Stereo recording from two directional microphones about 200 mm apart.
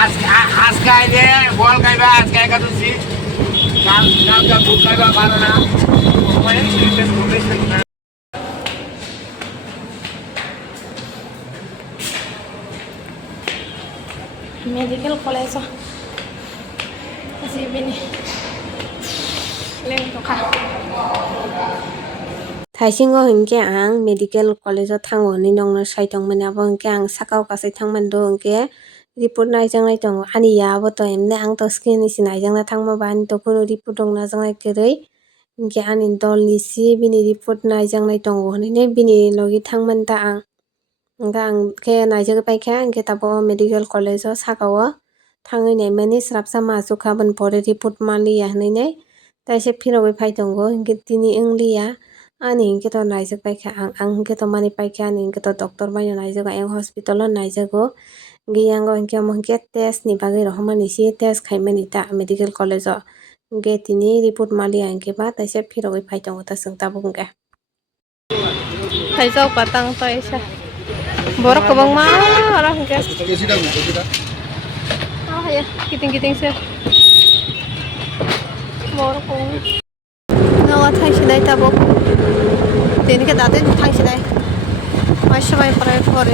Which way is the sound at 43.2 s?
25° right (ahead or behind).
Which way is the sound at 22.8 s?
25° right (ahead or behind).